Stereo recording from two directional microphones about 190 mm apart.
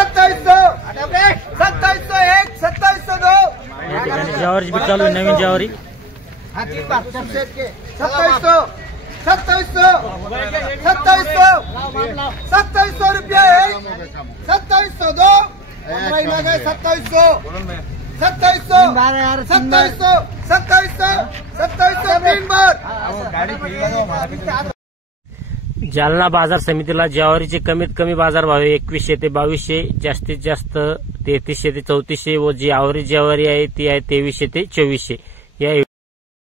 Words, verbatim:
सत्तावीस सौ सत्तावीस सौ एक सत्तावीस सौ दो ज्वारी भी चालू है नवीन ज्वारी सत्तावीस सौ सत्तावीस सौ सत्तावीस सौ सत्तावीस सौ रुपया एक सत्तावीस सौ दो सत्तावीस सौ सत्ताईस सौ सत्ताईस सौ सत्ताईस सौ सत्ताईस सौ तीन बार। जालना बाजार समितीला ज्वारीचे कमीत कमी बाजार भाव एकवीसशे ते बावीसशे, जास्तीत जास्त तेहतीसशे ते चौतीसशे व जी आवरेज ज्वारी आहे ती आहे तेवीसशे ते चोवीसशे। या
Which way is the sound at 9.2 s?
20° right (ahead or behind).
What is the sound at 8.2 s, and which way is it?
Speech, 10° right (ahead or behind).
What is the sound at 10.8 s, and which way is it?
A man's voice, 20° right (ahead or behind).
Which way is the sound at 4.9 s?
5° left (ahead or behind).